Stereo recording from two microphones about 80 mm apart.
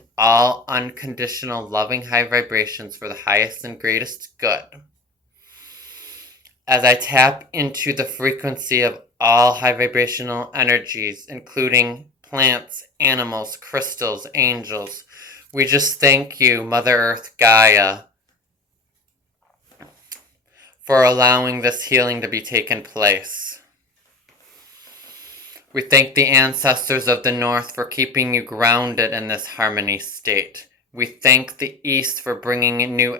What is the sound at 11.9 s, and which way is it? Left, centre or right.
Speech, right.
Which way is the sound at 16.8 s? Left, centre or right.
Right.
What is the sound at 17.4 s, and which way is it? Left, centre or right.
Speech, right.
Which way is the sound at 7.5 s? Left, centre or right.
Right.